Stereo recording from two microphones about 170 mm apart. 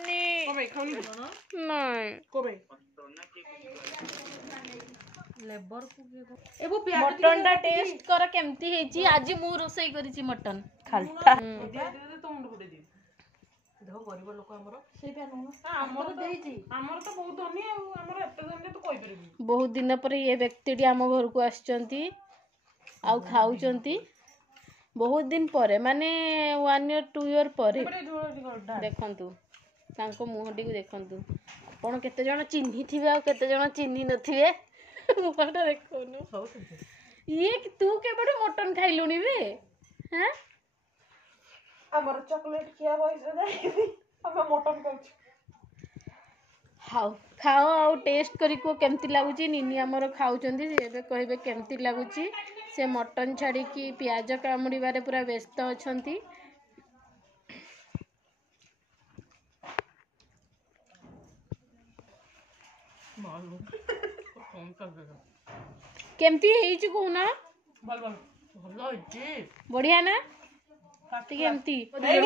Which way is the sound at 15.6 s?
30° right (ahead or behind).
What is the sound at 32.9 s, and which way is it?
Speech, 60° right (ahead or behind).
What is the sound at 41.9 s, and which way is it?
Speech, 25° right (ahead or behind).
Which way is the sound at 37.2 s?
10° right (ahead or behind).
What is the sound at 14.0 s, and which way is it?
Speech, 5° right (ahead or behind).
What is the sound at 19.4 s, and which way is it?
A woman's voice, 10° right (ahead or behind).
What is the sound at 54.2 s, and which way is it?
A woman's voice, centre (ahead or behind).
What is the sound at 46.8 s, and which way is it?
A woman's voice, 5° left (ahead or behind).